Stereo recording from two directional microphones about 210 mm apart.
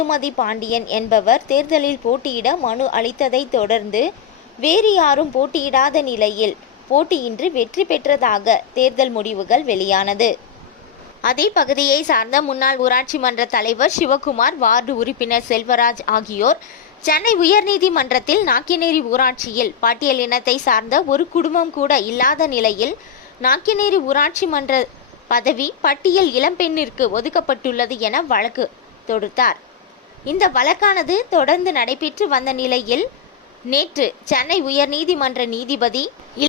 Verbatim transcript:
சுமதி பாண்டியன் என்பவர் தேர்தலில் போட்டியிட மனு அளித்ததை தொடர்ந்து வேறு யாரும் போட்டியிடாத நிலையில் போட்டியின்றி வெற்றி பெற்றதாக தேர்தல் முடிவுகள் வெளியானது. அதே பகுதியை சார்ந்த முன்னாள் ஊராட்சி மன்ற தலைவர் சிவகுமார், வார்டு உறுப்பினர் செல்வராஜ் ஆகியோர் சென்னை உயர்நீதிமன்றத்தில் நாக்கினேரி ஊராட்சியில் பட்டியல் இனத்தை சார்ந்த ஒரு குடும்பம் கூட இல்லாத நிலையில் நாக்கினேரி ஊராட்சி மன்ற பதவி பட்டியல் இளம்பெண்ணிற்கு ஒதுக்கப்பட்டுள்ளது என வழக்கு தொடுத்தார். இந்த வழக்கானது தொடர்ந்து நடைபெற்று வந்த நிலையில் நேற்று சென்னை உயர்நீதிமன்ற நீதிபதி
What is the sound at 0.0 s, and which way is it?
A woman's voice, 40° left (ahead or behind).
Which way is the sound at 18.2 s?
40° left (ahead or behind).